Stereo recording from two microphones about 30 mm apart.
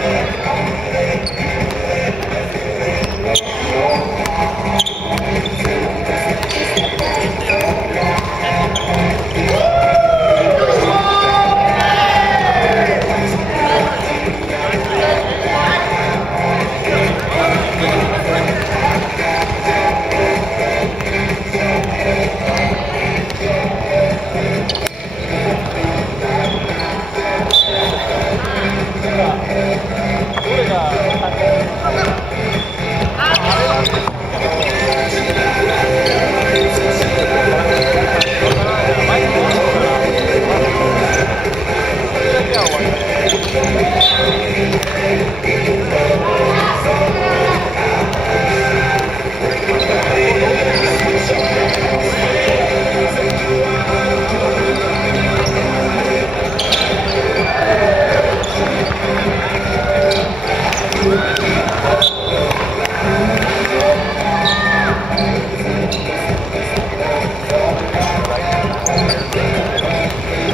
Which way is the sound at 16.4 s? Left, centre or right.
Centre.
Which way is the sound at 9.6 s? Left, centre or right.
Centre.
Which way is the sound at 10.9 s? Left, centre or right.
Centre.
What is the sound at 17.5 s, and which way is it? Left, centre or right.
Run, centre.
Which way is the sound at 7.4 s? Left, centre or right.
Centre.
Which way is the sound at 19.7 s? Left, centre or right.
Centre.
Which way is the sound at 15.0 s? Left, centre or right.
Right.